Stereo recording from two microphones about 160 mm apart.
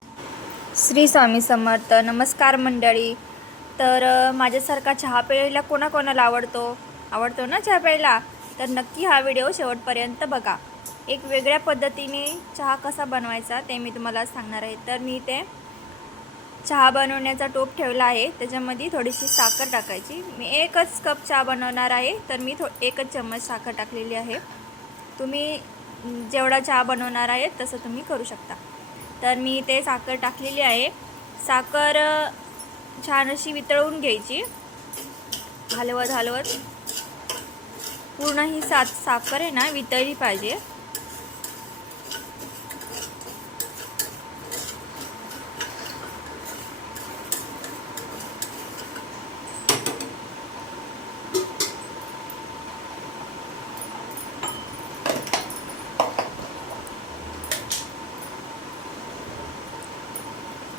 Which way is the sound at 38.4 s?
10° left (ahead or behind).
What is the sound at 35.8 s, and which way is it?
A woman's voice, 10° left (ahead or behind).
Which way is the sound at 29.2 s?
10° left (ahead or behind).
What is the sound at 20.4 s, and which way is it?
A woman's voice, 15° left (ahead or behind).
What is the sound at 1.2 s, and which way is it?
A woman's voice, 20° left (ahead or behind).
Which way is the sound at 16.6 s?
15° left (ahead or behind).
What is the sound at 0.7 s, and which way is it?
A woman's voice, 35° left (ahead or behind).